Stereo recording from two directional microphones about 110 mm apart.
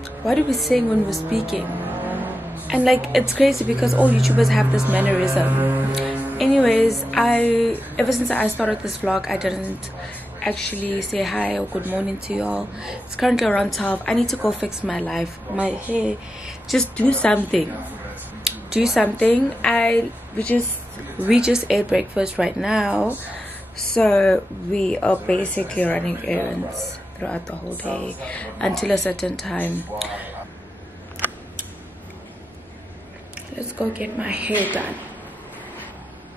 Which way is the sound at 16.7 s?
10° left (ahead or behind).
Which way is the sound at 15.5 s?
10° right (ahead or behind).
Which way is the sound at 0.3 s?
Centre (ahead or behind).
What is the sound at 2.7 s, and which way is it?
A woman's voice, 5° right (ahead or behind).